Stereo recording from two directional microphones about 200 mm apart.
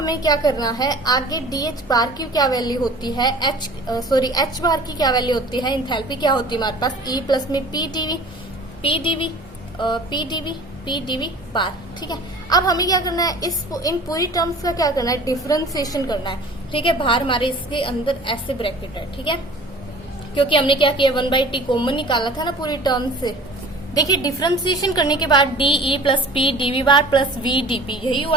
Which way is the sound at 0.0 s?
20° left (ahead or behind).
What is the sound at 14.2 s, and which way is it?
A woman's voice, 20° left (ahead or behind).